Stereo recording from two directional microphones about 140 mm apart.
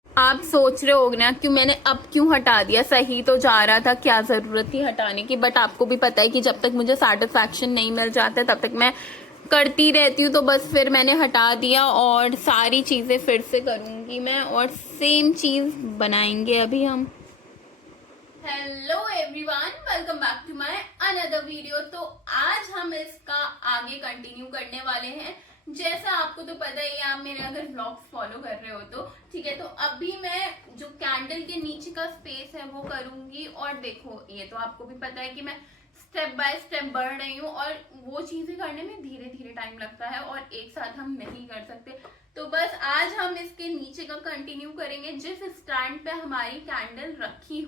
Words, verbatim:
आप सोच रहे होगे ना क्यों मैंने अब क्यों हटा दिया, सही तो जा रहा था, क्या जरूरत थी हटाने की। बट आपको भी पता है कि जब तक मुझे सेटिस्फैक्शन नहीं मिल जाता तब तक मैं करती रहती हूँ, तो बस फिर मैंने हटा दिया और सारी चीज़ें फिर से करूँगी मैं और सेम चीज़ बनाएंगे अभी हम। Hello everyone, welcome back to my another video. तो आज हम इसका आगे कंटिन्यू करने वाले हैं। जैसा आपको तो पता ही, आप मेरे अगर व्लॉग्स फॉलो कर रहे हो तो ठीक है। तो अभी मैं जो कैंडल के नीचे का स्पेस है वो करूंगी। और देखो, ये तो आपको भी पता है कि मैं स्टेप बाय स्टेप बढ़ रही हूँ और वो चीजें करने में धीरे धीरे टाइम लगता है और एक साथ हम नहीं कर सकते। तो बस आज हम इसके नीचे का कंटिन्यू करेंगे जिस स्टैंड पे हमारी कैंडल रखी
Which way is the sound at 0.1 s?
15° left (ahead or behind).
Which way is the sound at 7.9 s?
15° left (ahead or behind).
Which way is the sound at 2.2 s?
15° left (ahead or behind).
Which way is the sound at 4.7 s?
40° left (ahead or behind).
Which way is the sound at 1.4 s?
30° left (ahead or behind).